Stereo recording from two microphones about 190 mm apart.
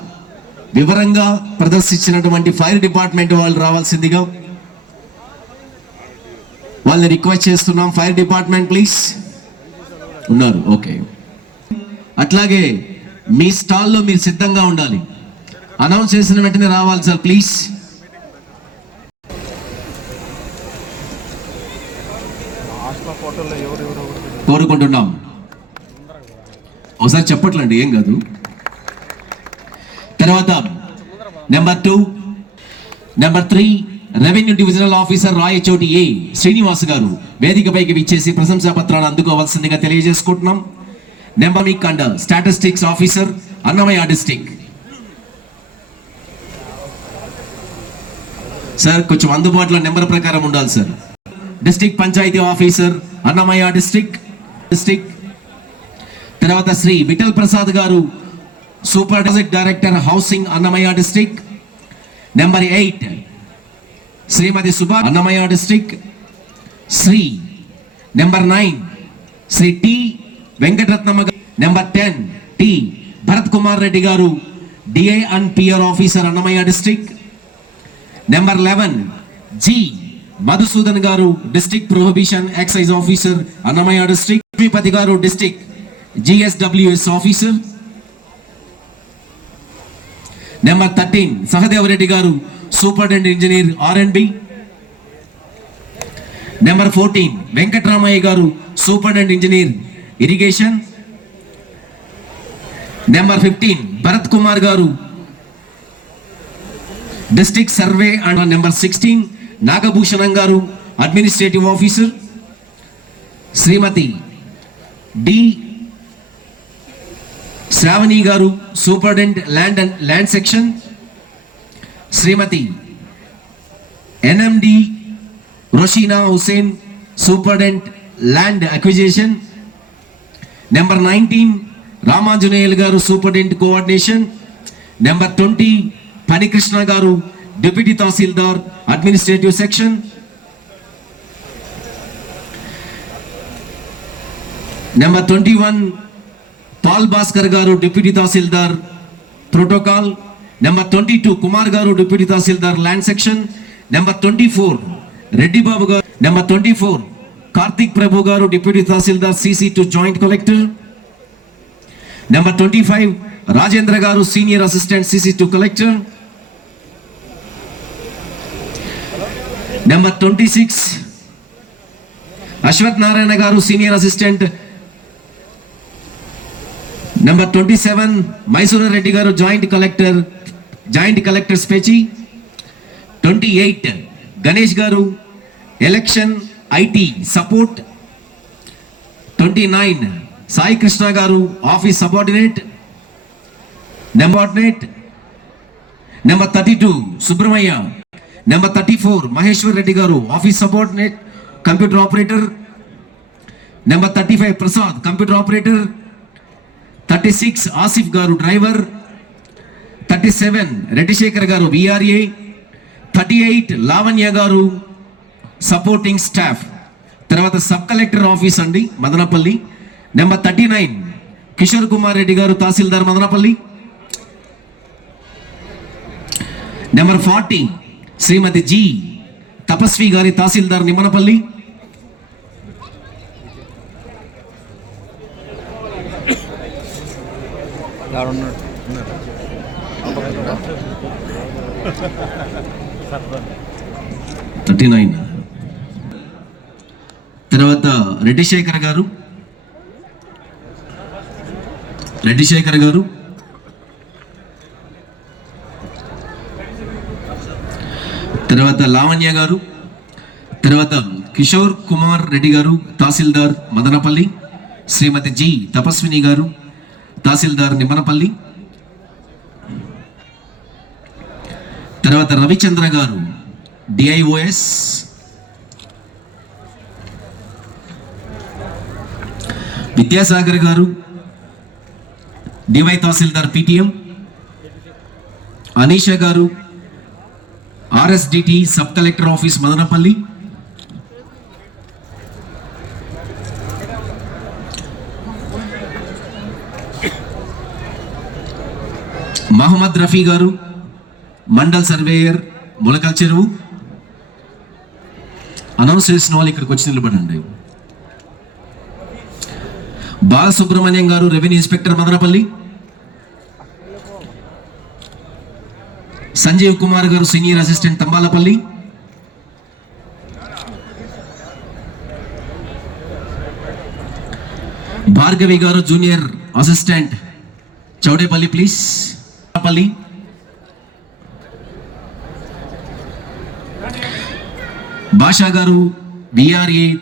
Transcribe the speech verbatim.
వివరంగా ప్రదర్శించినటువంటి fire department వాళ్ళు రావాల్సిందిగా వాళ్ళని రిక్వెస్ట్ చేస్తున్నాం. Fire department please. ఉన్నారు, ఓకే. అట్లాగే మీ స్టాల్లో మీరు సిద్ధంగా ఉండాలి. అనౌన్స్ చేసిన వెంటనే రావాలి సార్ ప్లీజ్. కోరుకుంటున్నాం. ఒకసారి చెప్పట్లండి, ఏం కాదు. తర్వాత number two number three revenue divisional officer Rayachoti ఏ శ్రీనివాస్ గారు వేదికపైకి విచ్చేసి ప్రశంసా పత్రాన్ని అందుకోవాల్సిందిగా తెలియజేసుకుంటున్నాం. నెంబర్ మీ కండ statistics officer Annamayya district. Sir కొంచెం అందుబాటులో నెంబర్ ప్రకారం ఉండాలి sir. District panchayat officer Annamayya district district తర్వాత శ్రీ విఠల్ ప్రసాద్ గారు super director housing Annamayya district. Number eight శ్రీమతి Subha Annamayya district. Shri number nine Shri T Venkataratnamma. Number ten T Bharat Kumar Reddy గారు DI and PR officer Annamayya district. Number eleven G Madhusudan గారు district prohibition excise officer Annamayya district. Lakshmipati గారు district GSWS officer. Number thirteen Sahadeva Reddy గారు superintendent engineer are and B. Number fourteen Venkataramayya గారు superintendent engineer irrigation. Number fifteen Bharat Kumar గారు district survey and. Number sixteen Nagabhushanam గారు administrative officer. శ్రీమతి D Shravani గారు superintendent land and land section. Shrimati NMD రోషీనా Hussain superintendent land acquisition. Number nineteen Ramanjaneyulu గారు superintendent coordination. Number twenty Phani Krishna గారు deputy తహసీల్దార్ administrative section. Number twenty one Paul Bhaskar గారు deputy తహసీల్దార్ protocol. Number twenty two Kumar గారు deputy తహసీల్దార్ land section. Number twenty four Reddy బాబు గారు. Number twenty four Karthik ప్రభు గారు deputy tahsildar CC to joint collector. Number twenty five Rajendra గారు senior assistant CC to collector. Number twenty six Ashwath Narayana గారు senior assistant. Number twenty seven Mysore Reddy గారు joint collector, joint collector స్పెచి. Twenty eight Ganesh గారు election IT support. Twenty nine Sai Krishna గారు office subordinate నెంబర్నేట్. Number thirty two Subrahmanya. Number thirty four Maheshwar Reddy గారు office subordinate computer operator. Number thirty five Prasad computer operator. Thirty six Asif గారు driver. Thirty seven Reddy Sekhar గారు VRA. Thirty eight Lavanya గారు supporting staff. తర్వాత sub collector office అండి Madanapalle. Number thirty nine Kishore Kumar Reddy గారు తహసీల్దార్ Madanapalle. Number forty శ్రీమతి G తపస్వి గారి తహసీల్దార్ Nimmanapalli. Thirty nine తర్వాత రెడ్డిశేఖర్ గారు రెడ్డిశేఖర్ గారు తర్వాత లావణ్య గారు. తర్వాత కిషోర్ కుమార్ రెడ్డి గారు తహసీల్దార్ మదనపల్లి. శ్రీమతి జి తపస్విని గారు తహసీల్దార్ నిమ్మనపల్లి. తర్వాత రవిచంద్ర గారు డిఐఓఎస్. విద్యాసాగర్ గారు డివై తహసీల్దార్ పిటిఎం. అనీషా గారు ఆర్ఎస్డిటి sub collector office Madanapalle. Mohammed Rafi గారు మండల్ సర్వేయర్ ములకల్ చెరువు. అనౌన్స్ చేసిన వాళ్ళు ఇక్కడికి వచ్చి నిలబడండి. బాలసుబ్రహ్మణ్యం గారు రెవెన్యూ ఇన్స్పెక్టర్ మదనపల్లి. సంజీవ్ కుమార్ గారు సీనియర్ అసిస్టెంట్ తంబాలపల్లి. భార్గవి గారు జూనియర్ అసిస్టెంట్ చౌడేపల్లి ప్లీజ్ పల్లి. భాషా గారు విఆర్ఏ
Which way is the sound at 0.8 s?
45° right (ahead or behind).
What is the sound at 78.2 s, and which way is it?
A man's voice, 60° right (ahead or behind).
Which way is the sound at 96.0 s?
60° right (ahead or behind).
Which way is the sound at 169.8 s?
60° right (ahead or behind).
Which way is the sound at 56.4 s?
65° right (ahead or behind).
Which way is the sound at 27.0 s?
50° right (ahead or behind).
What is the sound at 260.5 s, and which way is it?
A man's voice, 55° right (ahead or behind).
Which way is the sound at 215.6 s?
60° right (ahead or behind).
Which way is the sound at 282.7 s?
60° right (ahead or behind).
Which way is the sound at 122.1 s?
55° right (ahead or behind).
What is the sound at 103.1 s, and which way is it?
Speech, 55° right (ahead or behind).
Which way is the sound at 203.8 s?
65° right (ahead or behind).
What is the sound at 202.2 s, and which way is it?
A man's voice, 70° right (ahead or behind).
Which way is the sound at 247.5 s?
60° right (ahead or behind).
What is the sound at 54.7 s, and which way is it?
A woman's voice, 80° right.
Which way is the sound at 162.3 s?
65° right (ahead or behind).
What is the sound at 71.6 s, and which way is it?
Speech, 50° right (ahead or behind).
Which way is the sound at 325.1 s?
55° right (ahead or behind).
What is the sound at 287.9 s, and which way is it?
Speech, 60° right (ahead or behind).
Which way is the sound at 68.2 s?
60° right (ahead or behind).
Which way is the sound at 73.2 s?
50° right (ahead or behind).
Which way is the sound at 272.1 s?
60° right (ahead or behind).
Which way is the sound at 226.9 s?
60° right (ahead or behind).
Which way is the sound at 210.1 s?
65° right (ahead or behind).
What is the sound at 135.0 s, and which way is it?
A man's voice, 60° right (ahead or behind).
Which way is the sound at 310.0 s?
60° right (ahead or behind).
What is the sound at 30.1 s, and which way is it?
A man's voice, 50° right (ahead or behind).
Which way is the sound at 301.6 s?
65° right (ahead or behind).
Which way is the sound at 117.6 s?
55° right (ahead or behind).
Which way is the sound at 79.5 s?
45° left (ahead or behind).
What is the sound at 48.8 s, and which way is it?
A man's voice, 65° right (ahead or behind).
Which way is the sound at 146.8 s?
60° right (ahead or behind).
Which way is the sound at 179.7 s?
60° right (ahead or behind).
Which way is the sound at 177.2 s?
65° right (ahead or behind).